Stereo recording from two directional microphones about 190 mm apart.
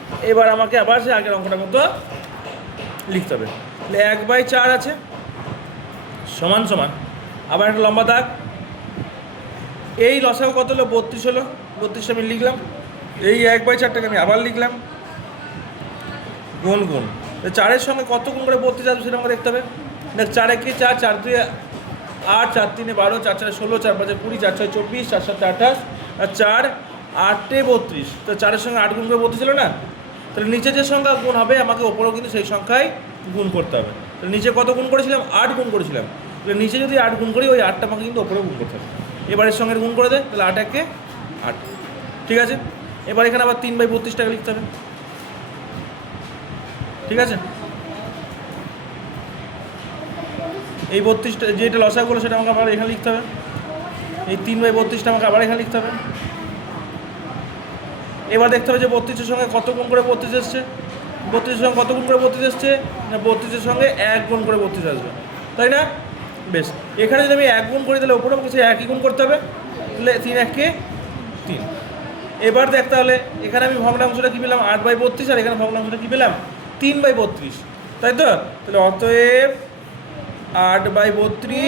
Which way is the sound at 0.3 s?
50° right (ahead or behind).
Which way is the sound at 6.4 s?
50° right (ahead or behind).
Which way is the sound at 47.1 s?
55° right (ahead or behind).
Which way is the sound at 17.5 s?
55° right (ahead or behind).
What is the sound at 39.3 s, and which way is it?
A man's voice, 50° right (ahead or behind).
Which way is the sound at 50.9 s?
50° right (ahead or behind).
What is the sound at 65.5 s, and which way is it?
A man's voice, 50° right (ahead or behind).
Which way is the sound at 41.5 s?
55° right (ahead or behind).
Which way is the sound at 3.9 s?
55° right (ahead or behind).